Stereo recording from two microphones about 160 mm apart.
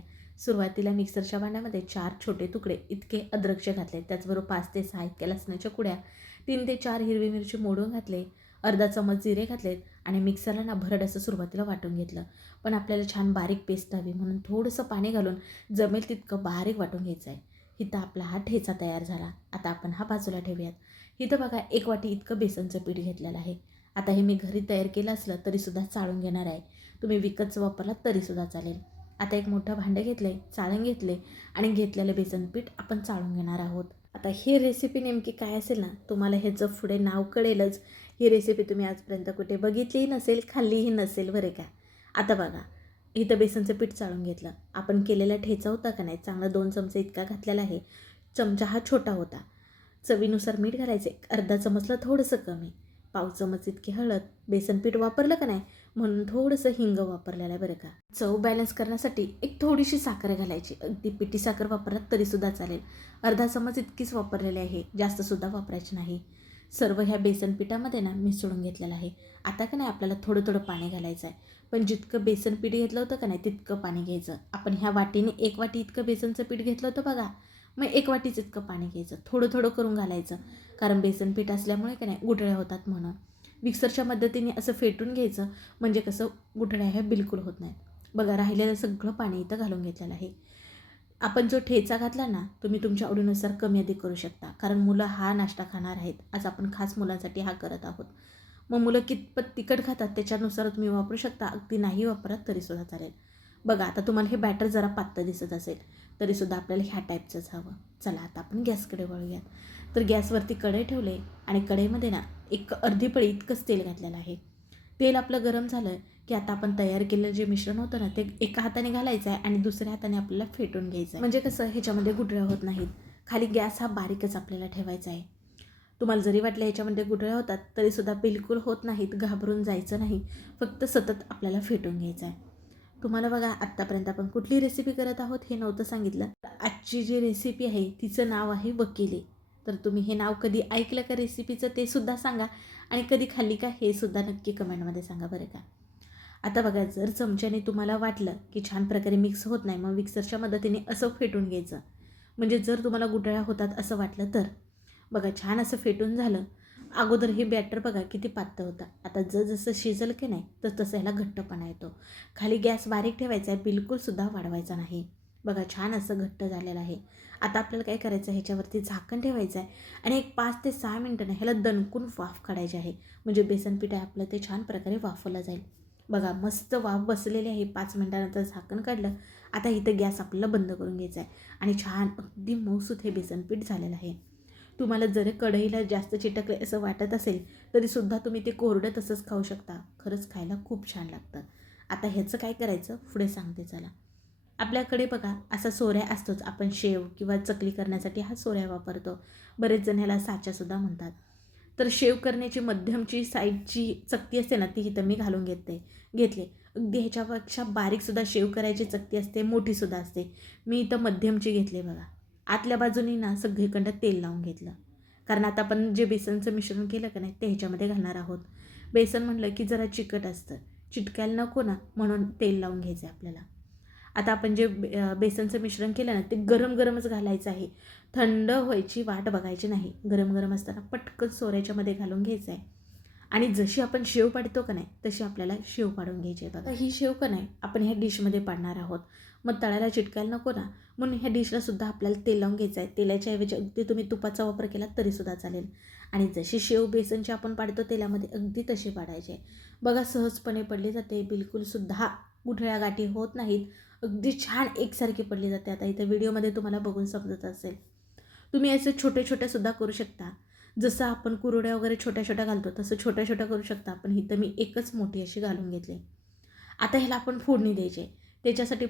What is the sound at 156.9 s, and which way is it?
A woman's voice, 15° left (ahead or behind).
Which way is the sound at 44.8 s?
20° left (ahead or behind).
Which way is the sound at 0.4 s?
20° left (ahead or behind).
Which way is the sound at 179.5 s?
15° left (ahead or behind).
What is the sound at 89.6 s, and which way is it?
A woman's voice, 20° left (ahead or behind).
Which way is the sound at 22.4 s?
25° left (ahead or behind).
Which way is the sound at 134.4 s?
25° left (ahead or behind).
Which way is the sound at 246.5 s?
15° left (ahead or behind).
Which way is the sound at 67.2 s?
25° left (ahead or behind).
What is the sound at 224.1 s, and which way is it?
A woman's voice, 15° left (ahead or behind).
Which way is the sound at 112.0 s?
20° left (ahead or behind).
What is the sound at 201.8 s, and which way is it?
A woman's voice, 15° left (ahead or behind).